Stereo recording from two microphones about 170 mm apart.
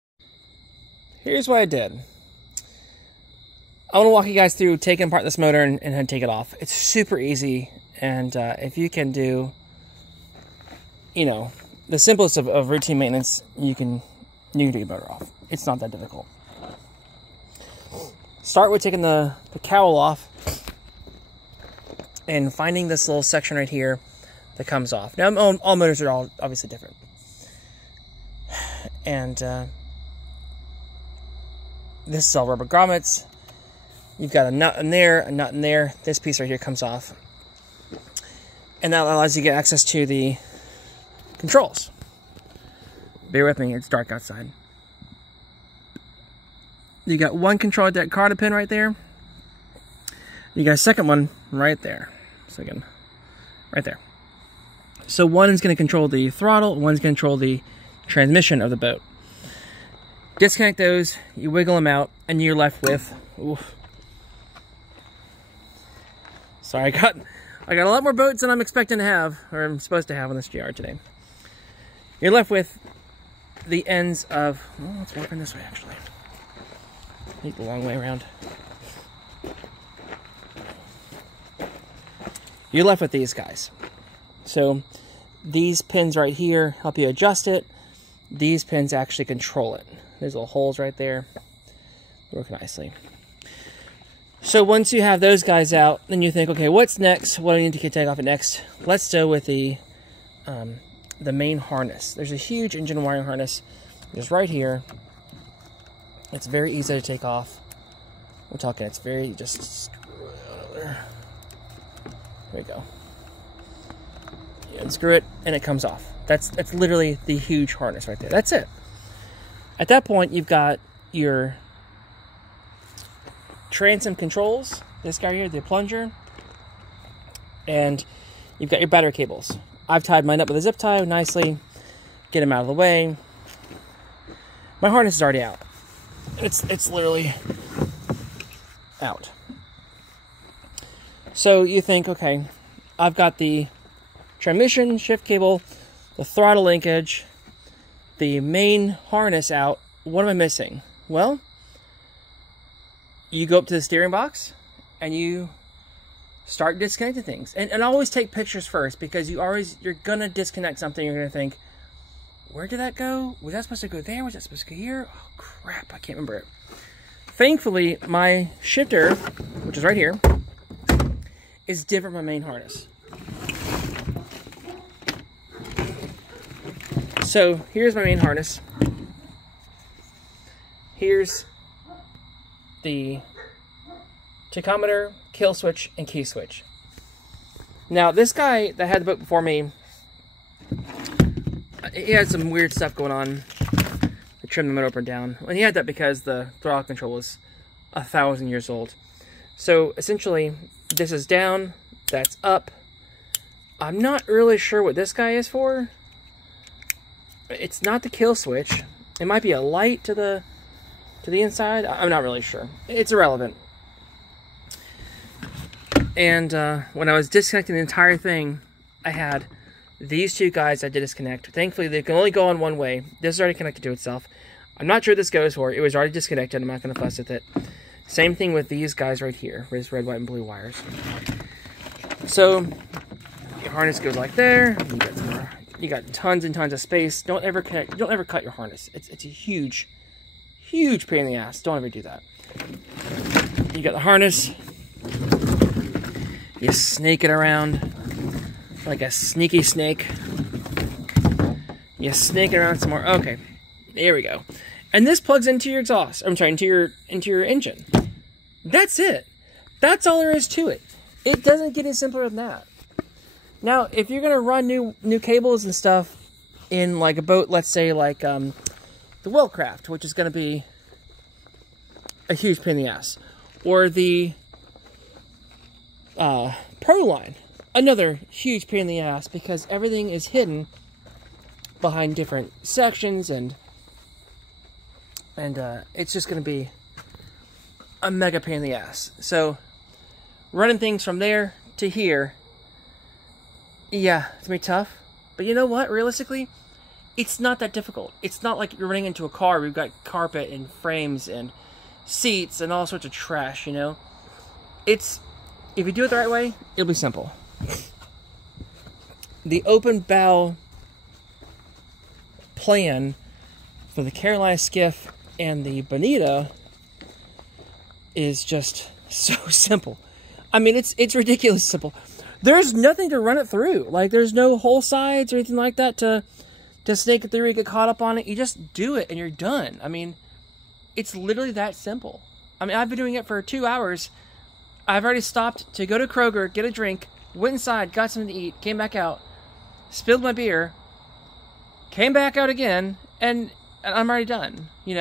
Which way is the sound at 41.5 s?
10° right (ahead or behind).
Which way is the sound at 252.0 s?
35° right (ahead or behind).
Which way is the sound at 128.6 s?
40° right (ahead or behind).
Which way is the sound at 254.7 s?
35° right (ahead or behind).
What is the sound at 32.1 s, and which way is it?
Speech, 10° right (ahead or behind).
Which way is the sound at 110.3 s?
25° right (ahead or behind).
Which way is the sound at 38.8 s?
10° right (ahead or behind).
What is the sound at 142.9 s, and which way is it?
Speech, 45° right (ahead or behind).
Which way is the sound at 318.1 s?
35° right (ahead or behind).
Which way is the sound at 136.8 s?
35° right (ahead or behind).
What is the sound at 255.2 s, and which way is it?
Speech, 30° right (ahead or behind).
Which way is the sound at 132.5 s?
30° right (ahead or behind).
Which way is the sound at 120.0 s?
40° right (ahead or behind).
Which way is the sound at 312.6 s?
50° right (ahead or behind).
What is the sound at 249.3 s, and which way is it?
Speech, 40° right (ahead or behind).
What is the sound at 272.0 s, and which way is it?
Speech, 20° right (ahead or behind).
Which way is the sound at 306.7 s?
25° right (ahead or behind).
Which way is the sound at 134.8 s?
20° right (ahead or behind).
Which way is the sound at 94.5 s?
25° right (ahead or behind).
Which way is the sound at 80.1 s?
45° left (ahead or behind).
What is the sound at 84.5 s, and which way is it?
Speech, 35° right (ahead or behind).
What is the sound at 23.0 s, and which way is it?
Speech, 10° right (ahead or behind).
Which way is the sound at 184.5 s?
25° left (ahead or behind).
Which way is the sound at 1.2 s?
25° right (ahead or behind).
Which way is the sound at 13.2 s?
15° right (ahead or behind).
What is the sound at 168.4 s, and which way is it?
Speech, 25° right (ahead or behind).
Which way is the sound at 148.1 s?
20° right (ahead or behind).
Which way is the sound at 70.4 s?
25° right (ahead or behind).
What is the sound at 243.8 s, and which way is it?
Speech, 30° right (ahead or behind).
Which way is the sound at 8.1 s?
65° right (ahead or behind).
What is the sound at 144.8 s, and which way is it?
Speech, 35° right (ahead or behind).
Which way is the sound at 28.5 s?
10° right (ahead or behind).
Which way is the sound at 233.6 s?
15° right (ahead or behind).